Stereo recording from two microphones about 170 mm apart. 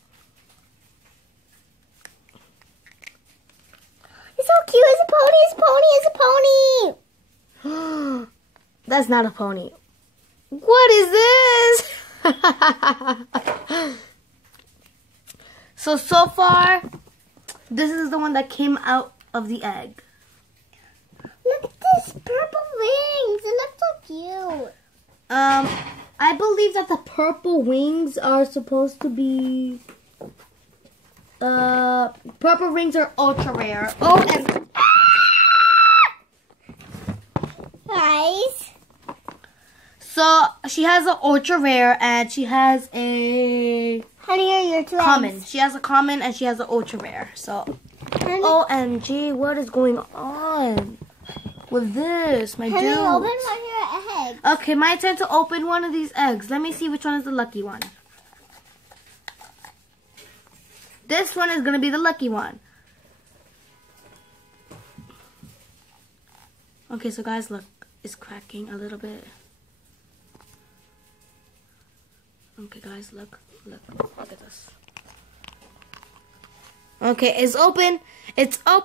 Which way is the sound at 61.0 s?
10° left (ahead or behind).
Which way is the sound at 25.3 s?
Centre (ahead or behind).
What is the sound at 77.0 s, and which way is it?
A woman's voice, 60° right (ahead or behind).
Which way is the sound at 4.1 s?
10° right (ahead or behind).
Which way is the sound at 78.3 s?
60° right (ahead or behind).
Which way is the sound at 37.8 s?
35° right (ahead or behind).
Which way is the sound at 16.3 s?
20° right (ahead or behind).